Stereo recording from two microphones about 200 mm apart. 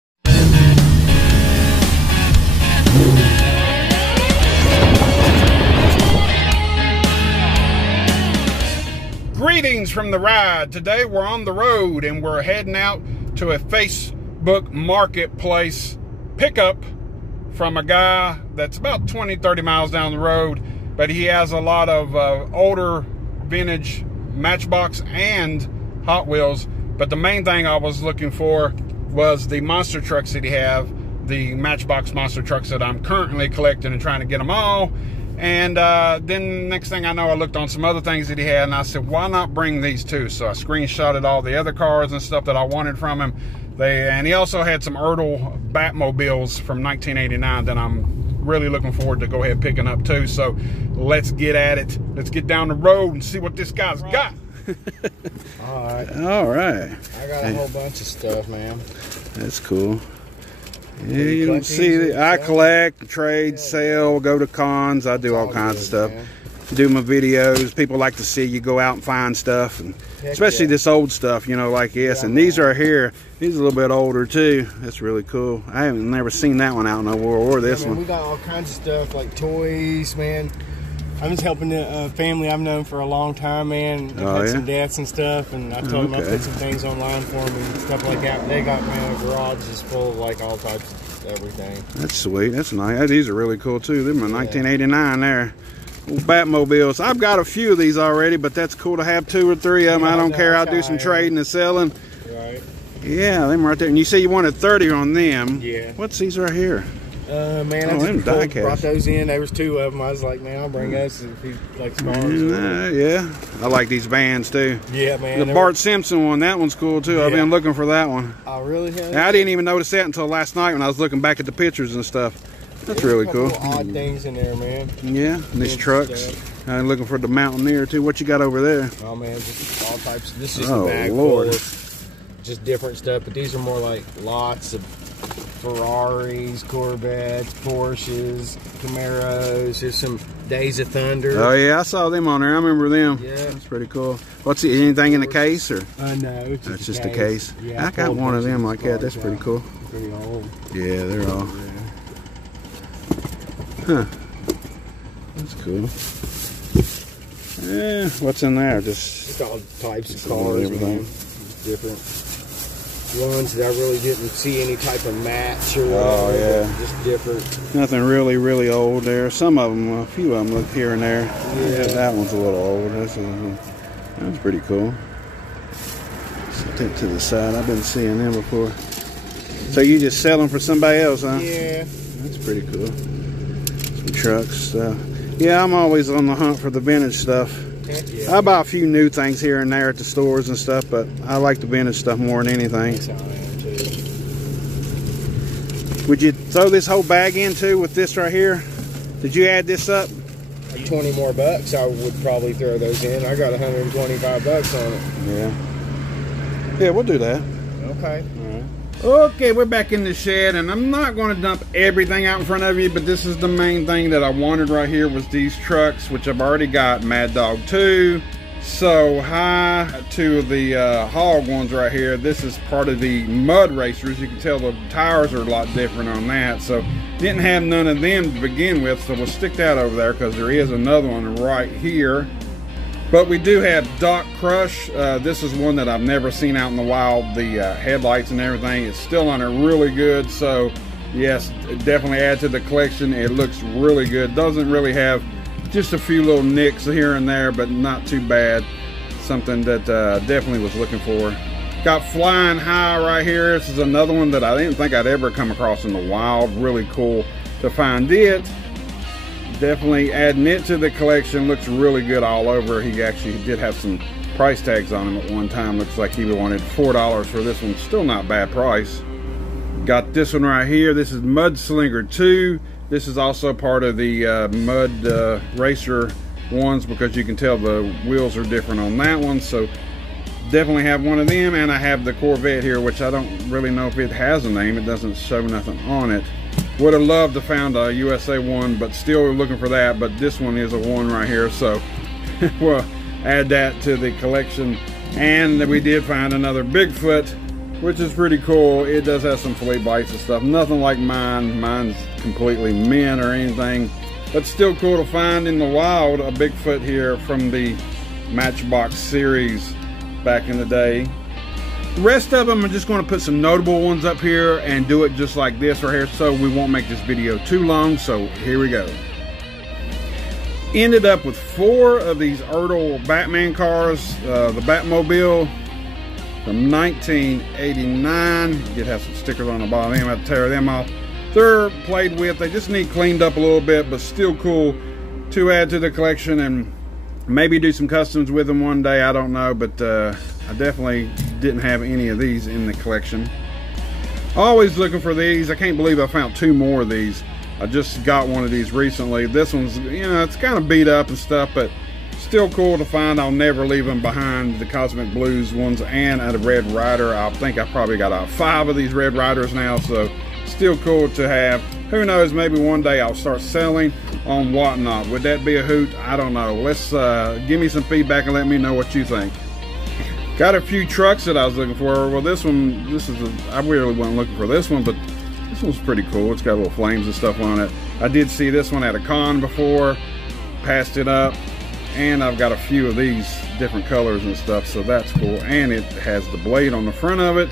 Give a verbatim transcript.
Greetings from the ride. Today we're on the road and we're heading out to a Facebook Marketplace pickup from a guy that's about twenty, thirty miles down the road, but he has a lot of uh, older vintage Matchbox and Hot Wheels. But the main thing I was looking for was the monster trucks that he have, the Matchbox monster trucks that I'm currently collecting and trying to get them all. And uh, then next thing I know, I looked on some other things that he had, and I said, why not bring these too? So I screenshotted all the other cars and stuff that I wanted from him. They, and he also had some Ertl Batmobiles from nineteen eighty-nine that I'm really looking forward to go ahead picking up too. So let's get at it. Let's get down the road and see what this guy's got. All right. All right. I got a whole bunch of stuff, man. That's cool. Yeah, you don't see it. I collect, trade, sell, go to cons. I do all kinds of stuff. Do my videos. People like to see you go out and find stuff, and especially this old stuff, you know, like this. And these are here. These are a little bit older too. That's really cool. I haven't never seen that one out no more, or this one. We got all kinds of stuff like toys, man. I'm just helping a family I've known for a long time, man. They've oh, had yeah? some deaths and stuff, and I told okay. them I'll put some things online for them and stuff like that. They got, man, a garage just full of like all types of everything. That's sweet. That's nice. These are really cool too. They're my nineteen eighty-nine there. Batmobiles. I've got a few of these already, but that's cool to have two or three of them. Yeah, I don't care. I'll do some trading and selling. Right. Yeah, them right there. And you say you wanted thirty on them. Yeah. What's these right here? Uh, man, oh, I just pulled, brought those in. There was two of them. I was like, man, I'll bring us if he likes cars. Uh, yeah, I like these vans too. Yeah, man. The Bart Simpson one, that one's cool too. Yeah. I've been looking for that one. Oh, really? Now, I didn't even notice that until last night when I was looking back at the pictures and stuff. That's There's really cool. Odd things in there, man. Yeah, and these trucks. I'm looking for the Mountaineer too. What you got over there? Oh man, just all types. This is oh, the bag Lord. full of just different stuff, but these are more like lots of Ferraris, Corvettes, Porsches, Camaros. There's some Days of Thunder. Oh yeah, I saw them on there. I remember them. Yeah, that's pretty cool. What's the, anything in the case or? Uh, no, it's just that's just a case. case. Yeah, I got one of them like that. That's pretty cool. Pretty old. Yeah, they're all. Huh. That's cool. Yeah, what's in there? Just, just all types of cars, everything. Different ones that I really didn't see any type of match or oh whatever, yeah, just different. Nothing really, really old there. Some of them, a few of them look here and there. Yeah, yeah, that one's a little old. That's a, that's pretty cool. Set that to the side. I've been seeing them before. So you just sell them for somebody else, huh? Yeah, that's pretty cool. Some trucks. Uh, yeah, I'm always on the hunt for the vintage stuff. Yeah. I buy a few new things here and there at the stores and stuff, but I like the vintage stuff more than anything. That's how I am too. Would you throw this whole bag in too with this right here? Did you add this up? twenty more bucks, I would probably throw those in. I got one hundred twenty-five bucks on it. Yeah. Yeah, we'll do that. Okay. All right. Okay, we're back in the shed, and I'm not going to dump everything out in front of you, but this is the main thing that I wanted right here was these trucks, which I've already got Mad Dog two. So hi to the uh, hog ones right here. This is part of the Mud Racers. You can tell the tires are a lot different on that. So didn't have none of them to begin with, so we'll stick that over there because there is another one right here. But we do have Doc Crush. Uh, this is one that I've never seen out in the wild. The uh, headlights and everything is still on it really good. So yes, definitely add to the collection. It looks really good. Doesn't really have just a few little nicks here and there, but not too bad. Something that uh, definitely was looking for. Got Flying High right here. This is another one that I didn't think I'd ever come across in the wild. Really cool to find it. Definitely adding it to the collection. Looks really good all over. He actually did have some price tags on him at one time. Looks like he wanted four dollars for this one. Still not bad price. Got this one right here. This is Mudslinger two. This is also part of the uh, Mud uh, Racer ones because you can tell the wheels are different on that one. So definitely have one of them. And I have the Corvette here, which I don't really know if it has a name. It doesn't show nothing on it. Would have loved to found a U S A one, but still looking for that. But this one is a one right here, so we'll add that to the collection. And we did find another Bigfoot, which is pretty cool. It does have some fillet bites and stuff. Nothing like mine. Mine's completely mint or anything, but still cool to find in the wild a Bigfoot here from the Matchbox series back in the day. The rest of them, I'm just going to put some notable ones up here and do it just like this right here, so we won't make this video too long. So here we go. Ended up with four of these Ertl Batman cars. Uh, the Batmobile from nineteen eighty-nine. Did have some stickers on the bottom. I'm going to tear them off. They're played with. They just need cleaned up a little bit, but still cool to add to the collection and maybe do some customs with them one day. I don't know, but uh, I definitely didn't have any of these in the collection. Always looking for these. I can't believe I found two more of these. I just got one of these recently. This one's, you know, it's kind of beat up and stuff, but still cool to find. I'll never leave them behind. The Cosmic Blues ones and a Red Ryder. I think I probably got uh, five of these Red Ryders now, so still cool to have. Who knows, maybe one day I'll start selling on Whatnot. Would that be a hoot? I don't know. Let's uh, give me some feedback and let me know what you think. Got a few trucks that I was looking for. Well, this one, this is a, I really wasn't looking for this one, but this one's pretty cool. It's got little flames and stuff on it. I did see this one at a con before, passed it up, and I've got a few of these different colors and stuff, so that's cool. And it has the blade on the front of it.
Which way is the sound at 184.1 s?
15° left (ahead or behind).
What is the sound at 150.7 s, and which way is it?
Speech, 15° left (ahead or behind).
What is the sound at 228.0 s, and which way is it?
Speech, centre (ahead or behind).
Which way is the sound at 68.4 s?
10° left (ahead or behind).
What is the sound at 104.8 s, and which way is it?
Speech, 5° right (ahead or behind).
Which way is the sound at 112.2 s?
10° left (ahead or behind).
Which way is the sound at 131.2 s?
15° left (ahead or behind).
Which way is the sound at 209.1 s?
10° left (ahead or behind).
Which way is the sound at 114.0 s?
10° left (ahead or behind).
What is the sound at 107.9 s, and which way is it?
Speech, 10° left (ahead or behind).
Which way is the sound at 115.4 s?
10° left (ahead or behind).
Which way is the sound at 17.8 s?
5° left (ahead or behind).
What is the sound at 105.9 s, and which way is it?
Speech, 5° left (ahead or behind).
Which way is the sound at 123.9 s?
55° left (ahead or behind).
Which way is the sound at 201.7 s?
55° left (ahead or behind).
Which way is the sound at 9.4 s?
5° left (ahead or behind).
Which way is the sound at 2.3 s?
Centre (ahead or behind).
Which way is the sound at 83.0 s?
15° left (ahead or behind).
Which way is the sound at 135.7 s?
40° left (ahead or behind).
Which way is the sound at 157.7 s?
25° left (ahead or behind).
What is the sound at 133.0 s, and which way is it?
Speech, 50° left (ahead or behind).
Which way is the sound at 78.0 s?
50° left (ahead or behind).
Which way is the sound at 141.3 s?
20° left (ahead or behind).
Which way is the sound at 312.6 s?
Centre (ahead or behind).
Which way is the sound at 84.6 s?
45° left (ahead or behind).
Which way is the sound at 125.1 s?
20° left (ahead or behind).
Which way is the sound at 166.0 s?
20° left (ahead or behind).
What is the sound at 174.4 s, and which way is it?
Speech, 15° left (ahead or behind).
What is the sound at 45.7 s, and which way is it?
Speech, 10° left (ahead or behind).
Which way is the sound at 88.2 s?
55° left (ahead or behind).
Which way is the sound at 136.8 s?
45° left (ahead or behind).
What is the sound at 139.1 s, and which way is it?
Speech, 50° left (ahead or behind).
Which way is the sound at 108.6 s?
50° left (ahead or behind).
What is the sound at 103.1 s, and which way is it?
Speech, 15° left (ahead or behind).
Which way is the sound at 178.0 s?
20° left (ahead or behind).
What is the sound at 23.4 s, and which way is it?
Speech, 5° left (ahead or behind).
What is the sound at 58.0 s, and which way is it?
Speech, 50° left (ahead or behind).